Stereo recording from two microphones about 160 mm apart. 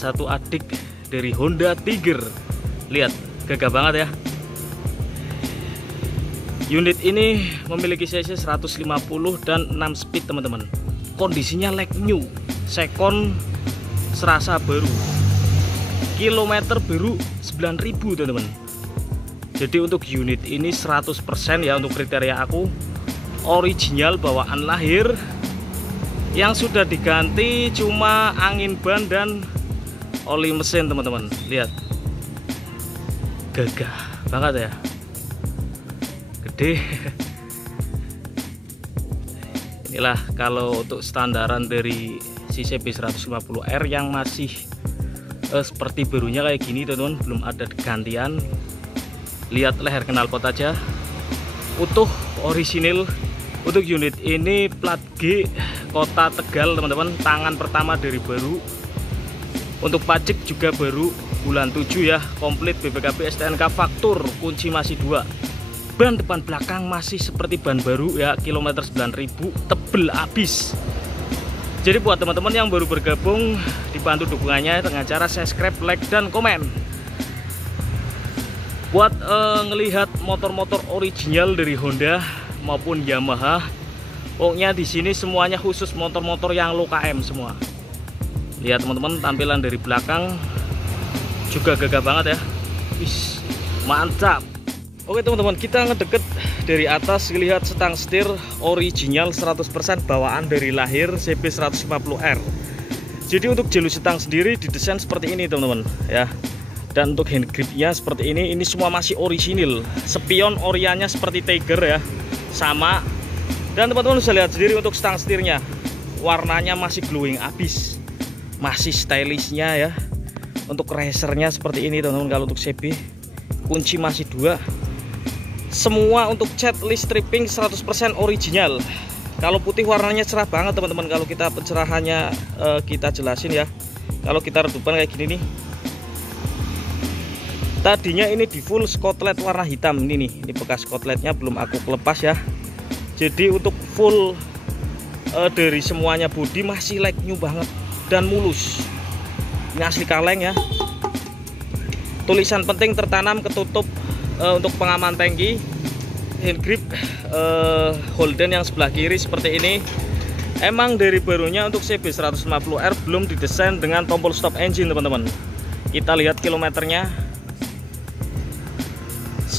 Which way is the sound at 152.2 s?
5° right (ahead or behind).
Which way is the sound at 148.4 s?
Centre (ahead or behind).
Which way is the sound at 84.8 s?
5° left (ahead or behind).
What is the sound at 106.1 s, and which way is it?
Speech, 5° right (ahead or behind).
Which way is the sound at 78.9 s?
Centre (ahead or behind).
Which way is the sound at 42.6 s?
5° left (ahead or behind).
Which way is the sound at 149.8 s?
5° right (ahead or behind).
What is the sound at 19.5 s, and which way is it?
Speech, centre (ahead or behind).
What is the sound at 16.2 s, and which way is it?
Speech, centre (ahead or behind).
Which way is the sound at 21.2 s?
Centre (ahead or behind).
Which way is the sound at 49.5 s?
Centre (ahead or behind).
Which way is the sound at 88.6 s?
5° left (ahead or behind).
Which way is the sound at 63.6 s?
5° left (ahead or behind).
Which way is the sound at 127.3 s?
Centre (ahead or behind).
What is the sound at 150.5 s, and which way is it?
Music, 20° right (ahead or behind).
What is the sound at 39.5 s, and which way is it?
Speech, centre (ahead or behind).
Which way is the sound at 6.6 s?
Centre (ahead or behind).